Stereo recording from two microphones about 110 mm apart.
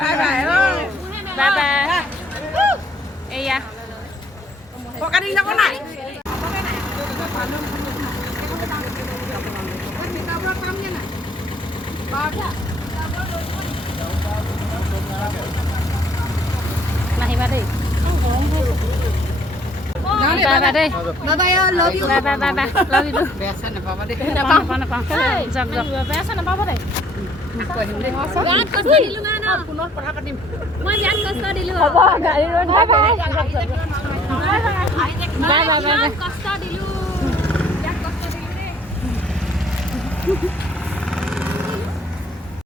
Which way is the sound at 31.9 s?
20° right (ahead or behind).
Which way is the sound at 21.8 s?
5° left (ahead or behind).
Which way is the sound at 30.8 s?
15° right (ahead or behind).